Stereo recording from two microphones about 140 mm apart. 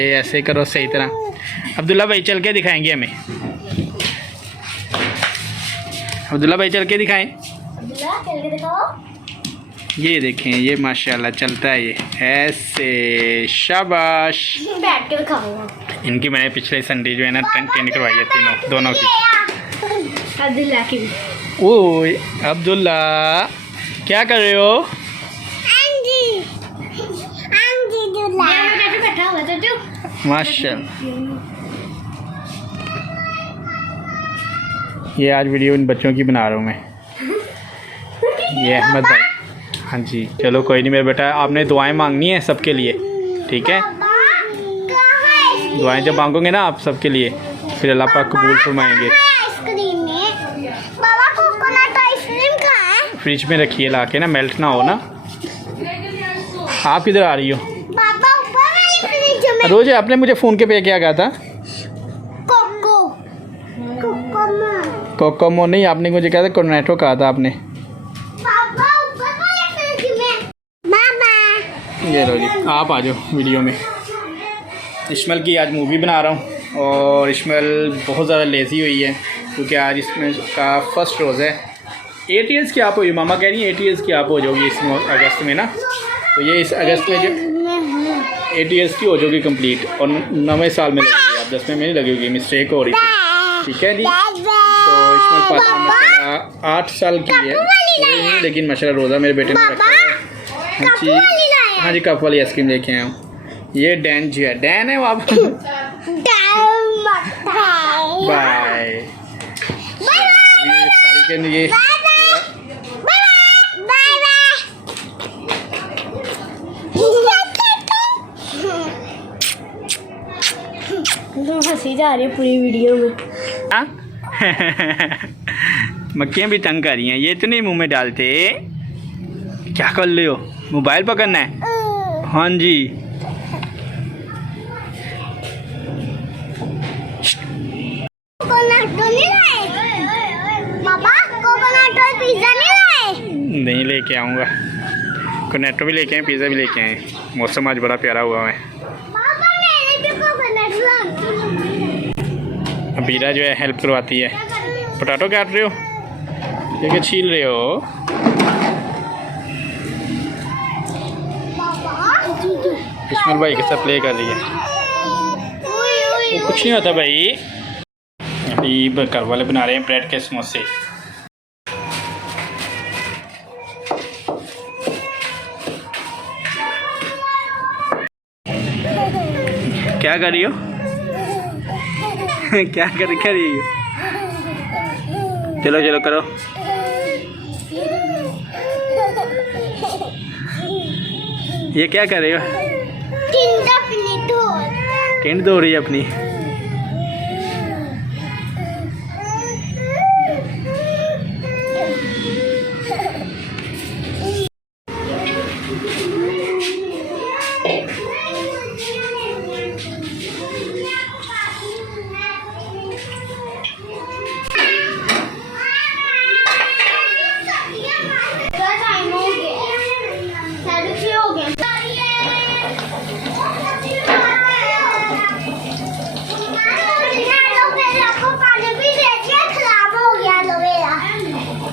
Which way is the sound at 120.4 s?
10° right (ahead or behind).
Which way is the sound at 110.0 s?
75° right (ahead or behind).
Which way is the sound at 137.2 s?
20° left (ahead or behind).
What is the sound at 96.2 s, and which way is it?
A man's voice, 5° left (ahead or behind).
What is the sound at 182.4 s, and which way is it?
Speech, 20° left (ahead or behind).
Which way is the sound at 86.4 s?
Centre (ahead or behind).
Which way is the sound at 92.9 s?
10° right (ahead or behind).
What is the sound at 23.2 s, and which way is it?
Speech, 10° left (ahead or behind).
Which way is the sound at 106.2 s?
55° left (ahead or behind).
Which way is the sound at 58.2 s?
75° left (ahead or behind).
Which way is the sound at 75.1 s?
25° left (ahead or behind).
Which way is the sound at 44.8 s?
50° right (ahead or behind).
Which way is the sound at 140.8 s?
25° left (ahead or behind).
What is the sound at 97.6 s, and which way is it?
A child's voice, 90° left.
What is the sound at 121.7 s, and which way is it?
A woman's voice, 40° left (ahead or behind).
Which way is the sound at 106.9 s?
10° right (ahead or behind).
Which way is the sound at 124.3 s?
10° left (ahead or behind).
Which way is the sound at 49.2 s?
50° right (ahead or behind).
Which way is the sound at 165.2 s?
30° left (ahead or behind).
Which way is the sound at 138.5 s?
70° left (ahead or behind).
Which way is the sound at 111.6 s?
25° right (ahead or behind).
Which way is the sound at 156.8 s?
15° left (ahead or behind).